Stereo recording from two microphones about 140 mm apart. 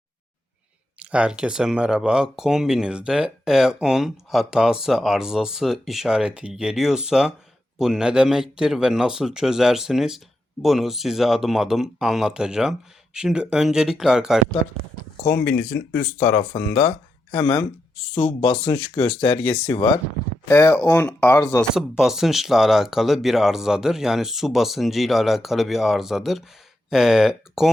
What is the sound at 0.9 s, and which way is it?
Speech, 10° right (ahead or behind).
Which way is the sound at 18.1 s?
40° left (ahead or behind).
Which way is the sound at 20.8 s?
10° left (ahead or behind).